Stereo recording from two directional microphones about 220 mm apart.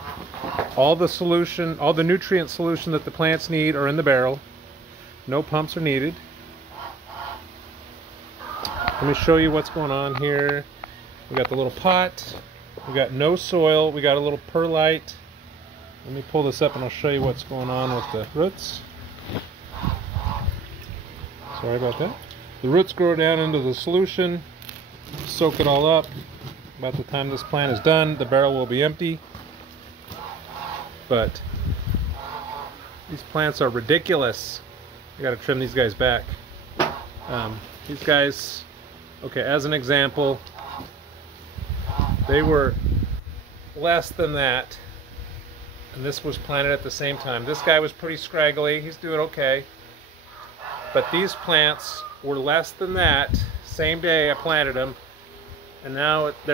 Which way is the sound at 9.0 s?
15° right (ahead or behind).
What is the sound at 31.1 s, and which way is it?
Speech, 20° right (ahead or behind).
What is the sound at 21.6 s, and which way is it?
Speech, 25° right (ahead or behind).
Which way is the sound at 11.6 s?
15° right (ahead or behind).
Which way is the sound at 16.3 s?
15° right (ahead or behind).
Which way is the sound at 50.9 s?
10° right (ahead or behind).